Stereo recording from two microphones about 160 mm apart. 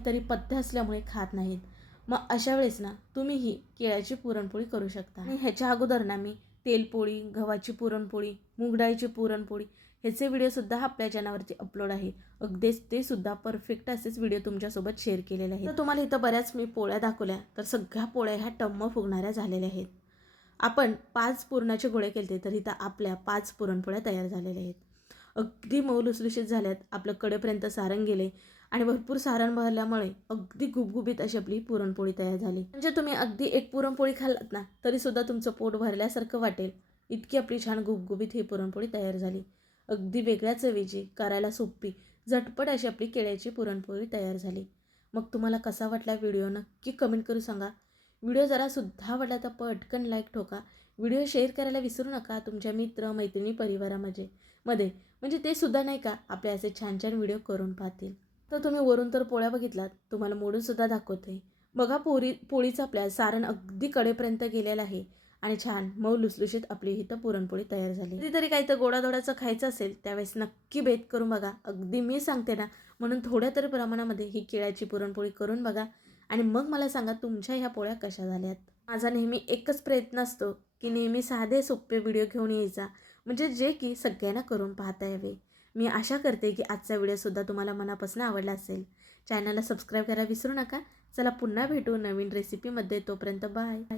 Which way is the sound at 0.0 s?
25° left (ahead or behind).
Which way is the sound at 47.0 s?
20° left (ahead or behind).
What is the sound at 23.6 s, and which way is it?
A woman's voice, 15° left (ahead or behind).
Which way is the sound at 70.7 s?
20° left (ahead or behind).